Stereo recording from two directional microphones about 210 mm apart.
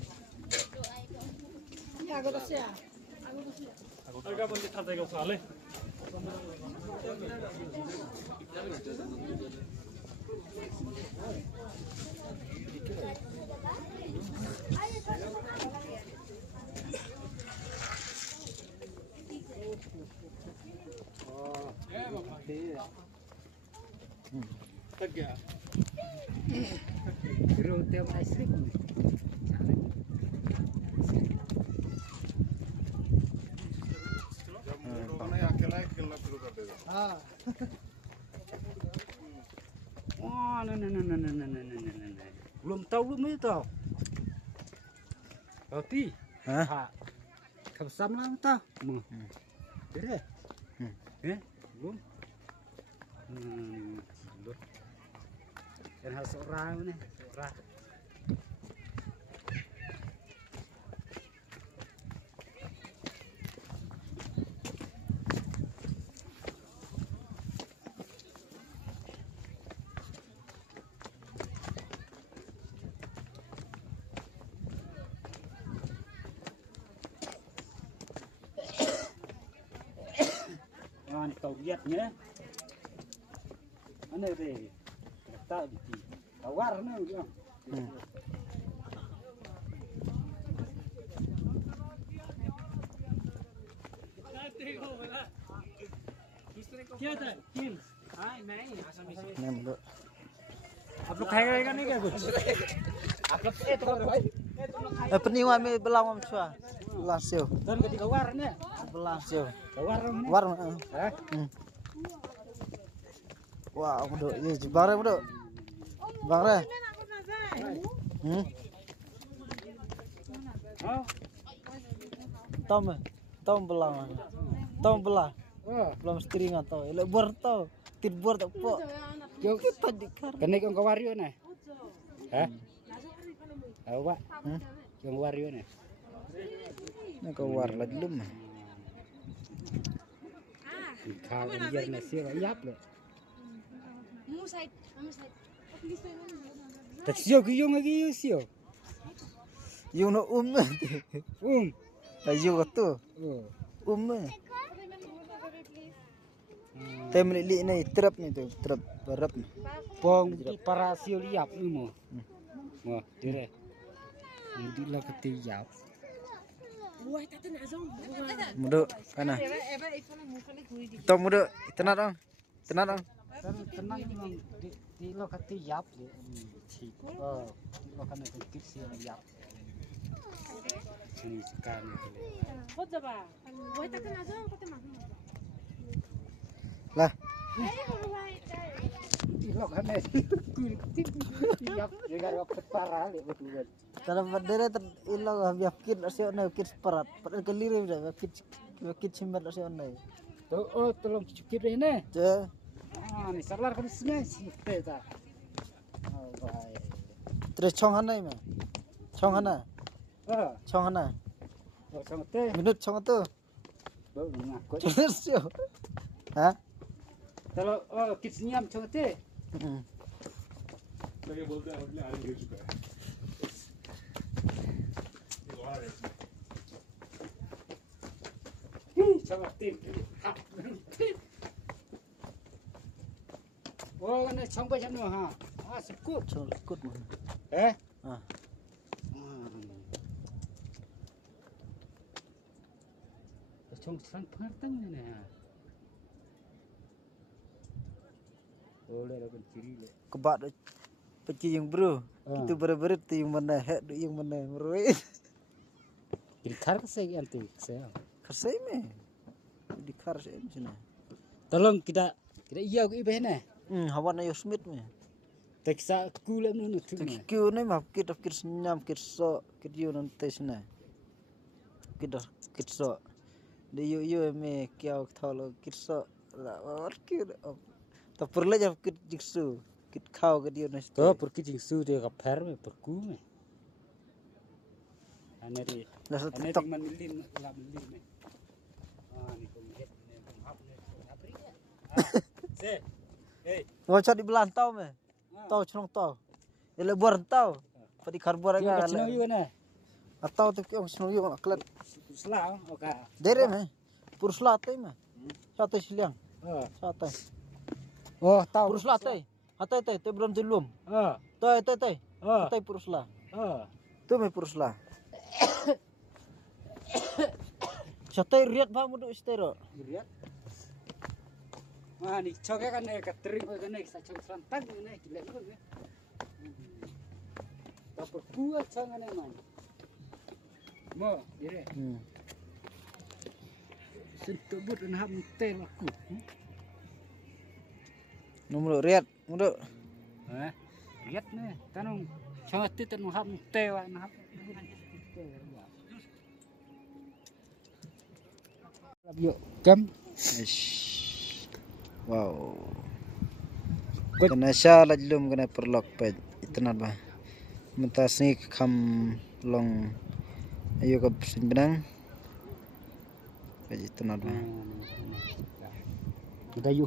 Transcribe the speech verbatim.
আগত আছে আগত আছে আগত বন্ধ খাতে গেছে আলে तक गया रोते ऐसे अकेला अकेला शुरू कर देगा हाँ ना ना ना ना ना ना ना ना ना belum tahu belum itu tahu roti hah kesam lah tahu mah deh eh belum hmm belum dan harus orang nih orang anh tàu Việt nhé anh này về tạo gì tàu quá nó chứ không आप लोग खाएगा नहीं क्या कुछ आप लोग ए तो भाई pening ame belang om chua langsio dan ketika warna belang sio warna warna eh wah udah ye bare udah bare hmm tom tom belang tom belang belum string atau elok bor tau tit bor tak po yo kita dikar kenek ang kawario na ha Ayo Pak, hmm? Yang wario nih. Ini kewar lagi belum? Kalau biar nasi ayap loh. Musai, musai. Tak siok yung lagi siok. Yung no um nanti. Um. Tajuk tu. Um. Tempat li ni trap ni tu, trap berap ni. Pong para siok liap ni mo. Wah, dire. Mudi lah ketiap. Wah, tak tenang zong. Muda, kana. Tom muda, tenang dong. Tenang dong. Tenang memang di di lo ketiap di. Oh, lo kana ketiap sih liap. Ini sekarang itu. Kau coba. Wah, tak tenang zong, kau tenang. Lah. Lo kana ketiap. Jangan waktu parah le betul. Kalau berdiri terilang biar kit asal orang kit separat, pada keliru dah kit kit simpan asal orang. Tuh, oh, tolong cukir ini. Tuh. Ah, ini salar kan semua simple dah. Oh, baik. Terus chong hana ini, chong hana. Oh, chong hana. Oh, chong tu. Minut chong tu. Baru ngaku. Terus yo. Hah? Kalau oh kitnya chong tu. Hmm. Lagi boleh boleh ada juga. Sama tim. Oh, kan chongไปชั้นนู้นฮะอ่ะสกุดสกุดมั้งเอ๊ะอ่ะชงสังเพิ่มตั้งเนี่ยโอ้เลยเราเป็นคดีเลยกบฏเป็นคดีyang bro itu berat-berat tu yang mana head yang mana meroy dikar kesay anti kesay kesay me dikar saya macam tolong kita kita iya ke ibe ne hmm hawan ayo smith me teksa kulam nu tu me ku ne map kita fikir senyam kirso kidio nanti sini kita kirso de yo yo me kiau thalo kirso la or kir ta purle jab kit jiksu kit khao kidio ne to pur kit jiksu de ka pher me pur ku me ane ri ane tok man milin la milin me ah ni kom het ne kom hap ne hapri ne se hey ngocot di belantau me tau chnong tau ele bor tau padi kharbor aga chnong yu ne atau tu kyong chnong yu aklat sla oka dere me pur sla tai me sate siliang ha sate oh tau pur sla tai atai tai te belum dilum ha tai tai tai ha tai pur sla ha tu me pur sla Satai riat ba mudu istero. Riat. Wah ni choke kan ne katring ko kan ne sa chong santang ne gila ko ne. Ta perbuat chang ne man. Mo dire. Hmm. Sentuh but dan ham tel aku. Nomor riat mudu. Eh. Riat ne tanung chawati tanung ham tel wa ham. Yuk kam wow kena shala jelum kena perlok pej itna ba mentasi kham long ayo ka benang pej itna ba kita yuk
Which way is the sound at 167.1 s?
50° right (ahead or behind).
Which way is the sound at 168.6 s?
10° right (ahead or behind).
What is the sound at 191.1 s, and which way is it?
Speech, 25° right (ahead or behind).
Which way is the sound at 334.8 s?
50° right (ahead or behind).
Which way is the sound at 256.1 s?
35° left (ahead or behind).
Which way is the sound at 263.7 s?
Centre (ahead or behind).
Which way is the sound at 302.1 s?
30° left (ahead or behind).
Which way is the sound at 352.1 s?
Centre (ahead or behind).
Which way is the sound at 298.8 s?
30° left (ahead or behind).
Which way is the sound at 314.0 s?
15° right (ahead or behind).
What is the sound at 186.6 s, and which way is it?
Honk, 15° right (ahead or behind).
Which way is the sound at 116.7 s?
50° right (ahead or behind).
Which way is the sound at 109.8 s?
40° right (ahead or behind).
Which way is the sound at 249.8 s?
15° right (ahead or behind).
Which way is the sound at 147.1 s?
45° right (ahead or behind).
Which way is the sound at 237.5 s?
40° left (ahead or behind).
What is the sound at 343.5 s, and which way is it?
Speech, 5° left (ahead or behind).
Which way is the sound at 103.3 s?
50° right (ahead or behind).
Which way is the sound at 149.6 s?
10° right (ahead or behind).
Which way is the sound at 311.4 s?
25° right (ahead or behind).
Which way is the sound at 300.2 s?
20° right (ahead or behind).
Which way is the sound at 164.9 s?
50° right (ahead or behind).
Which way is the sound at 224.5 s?
Centre (ahead or behind).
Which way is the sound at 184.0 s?
25° left (ahead or behind).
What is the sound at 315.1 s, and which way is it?
Cough, 20° left (ahead or behind).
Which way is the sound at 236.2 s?
5° right (ahead or behind).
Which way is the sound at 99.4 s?
20° right (ahead or behind).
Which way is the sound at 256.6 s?
30° left (ahead or behind).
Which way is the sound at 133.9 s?
45° right (ahead or behind).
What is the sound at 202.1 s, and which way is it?
Speech, 20° right (ahead or behind).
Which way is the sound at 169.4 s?
45° right (ahead or behind).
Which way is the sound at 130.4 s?
45° right (ahead or behind).